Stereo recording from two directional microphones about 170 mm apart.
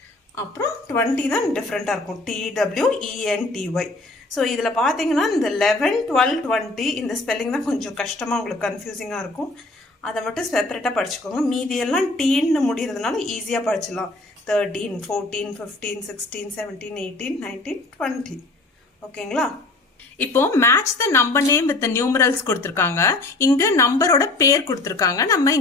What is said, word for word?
அப்புறம் டுவெண்ட்டி தான் டிஃப்ரெண்ட்டாக இருக்கும், டிடபிள்யூஇஎன்டிஒய். ஸோ இதில் பார்த்தீங்கன்னா இந்த லெவன் டுவெல் டுவெண்ட்டி இந்த ஸ்பெல்லிங் தான் கொஞ்சம் கஷ்டமாக உங்களுக்கு கன்ஃபியூசிங்காக இருக்கும். அதை மட்டும் செப்பரேட்டாக படிச்சுக்கோங்க. மீதியெல்லாம் டீன்னு முடிகிறதுனால ஈஸியாக படிச்சிடலாம். Thirteen, fourteen, fifteen, sixteen, seventeen, eighteen, nineteen, twenty. ஓகேங்களா? இப்போ match the number name with numerals கொடுத்துருக்காங்க. இங்கே நம்பரோட பேர் கொடுத்துருக்காங்க. நம்ம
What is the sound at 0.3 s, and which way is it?
A woman's voice, 15° left (ahead or behind).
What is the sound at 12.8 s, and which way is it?
A woman's voice, centre (ahead or behind).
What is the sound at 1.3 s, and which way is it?
A woman's voice, 5° left (ahead or behind).